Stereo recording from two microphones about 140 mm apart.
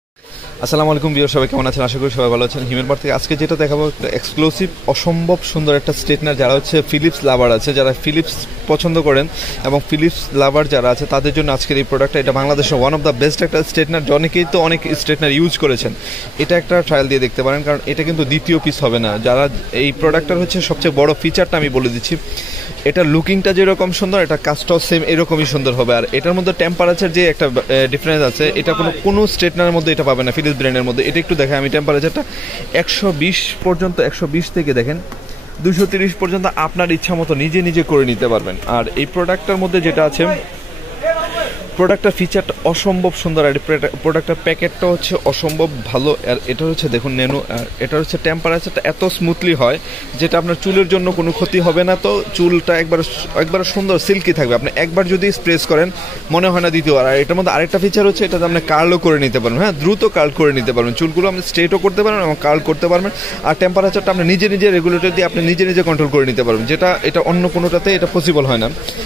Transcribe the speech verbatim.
আসসালামু আলাইকুম ভিউয়ার, সবাই কেমন আছেন? আশা করি সবাই ভালো আছেন। হিমেল মার্ট থেকে আজকে যেটা দেখাবো একটা এক্সক্লুসিভ অসম্ভব সুন্দর একটা স্ট্রেটনার। যারা হচ্ছে ফিলিপস লাভার আছে, যারা ফিলিপস পছন্দ করেন এবং ফিলিপস লাভার যারা আছে তাদের জন্য আজকের এই প্রোডাক্টটা। এটা বাংলাদেশের ওয়ান অফ দ্য বেস্ট একটা স্ট্রেটনার। অনেকেই তো অনেক স্ট্রেটনার ইউজ করেছেন, এটা একটা ট্রায়াল দিয়ে দেখতে পারেন, কারণ এটা কিন্তু দ্বিতীয় পিস হবে না। যারা এই প্রোডাক্টটার হচ্ছে সবচেয়ে বড় ফিচারটা আমি বলে দিচ্ছি, এটা লুকিংটা যেরকম সুন্দর, এটা কাজটাও সেম এরকমই সুন্দর হবে। আর এটার মধ্যে টেম্পারেচার যে একটা ডিফারেন্স আছে, এটা কোনো কোনো স্ট্রেটনারের মধ্যে এটা পাবে না ফিলিপস ব্র্যান্ডের মধ্যে। এটা একটু দেখেন, আমি টেম্পারেচারটা একশো বিশ পর্যন্ত, একশো বিশ থেকে দেখেন দুশো তিরিশ পর্যন্ত আপনার ইচ্ছা মতো নিজে নিজে করে নিতে পারবেন। আর এই প্রোডাক্টটার মধ্যে যেটা আছে, প্রোডাক্টটার ফিচারটা অসম্ভব সুন্দর। আর প্রোডাক্টটার প্যাকেটটা হচ্ছে অসম্ভব ভালো। আর এটা হচ্ছে দেখুন নেনো, আর এটা হচ্ছে টেম্পারেচারটা এত স্মুথলি হয় যেটা আপনার চুলের জন্য কোনো ক্ষতি হবে না। তো চুলটা একবার একবার সুন্দর সিল্কি থাকবে। আপনি একবার যদি স্প্রেস করেন মনে হয় না দ্বিতীয়বার। আর এটার মধ্যে আরেকটা ফিচার হচ্ছে, এটাতে আপনি কার্লও করে নিতে পারবেন। হ্যাঁ, দ্রুত কার্ল করে নিতে পারবেন, চুলগুলো আপনি স্ট্রেটও করতে পারবেন এবং কার্ল করতে পারবেন। আর টেম্পারেচারটা আপনি নিজে নিজে রেগুলেটর দিয়ে আপনি নিজে নিজে কন্ট্রোল করে নিতে পারবেন, যেটা এটা অন্য কোনোটাতে এটা পসিবল হয় না।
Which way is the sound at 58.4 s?
10° left (ahead or behind).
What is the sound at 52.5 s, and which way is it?
A man's voice, 10° left (ahead or behind).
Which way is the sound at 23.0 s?
10° left (ahead or behind).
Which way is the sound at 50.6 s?
20° left (ahead or behind).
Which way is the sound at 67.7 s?
25° left (ahead or behind).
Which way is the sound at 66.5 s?
10° left (ahead or behind).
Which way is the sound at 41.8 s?
10° left (ahead or behind).